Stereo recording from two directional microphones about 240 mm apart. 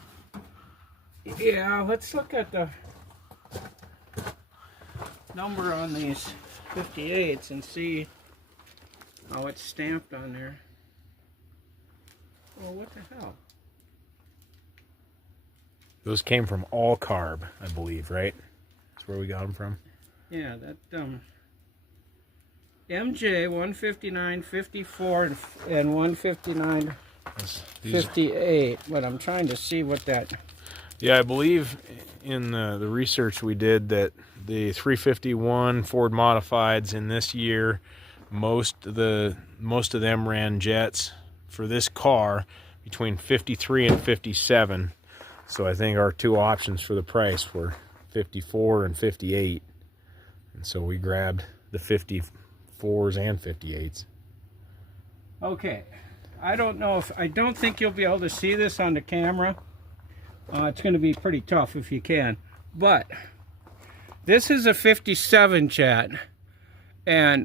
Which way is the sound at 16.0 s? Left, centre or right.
Centre.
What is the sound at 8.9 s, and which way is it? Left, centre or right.
Speech, right.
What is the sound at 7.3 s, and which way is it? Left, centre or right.
Speech, right.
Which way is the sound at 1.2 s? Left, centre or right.
Right.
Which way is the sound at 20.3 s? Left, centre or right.
Right.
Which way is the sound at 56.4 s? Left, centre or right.
Right.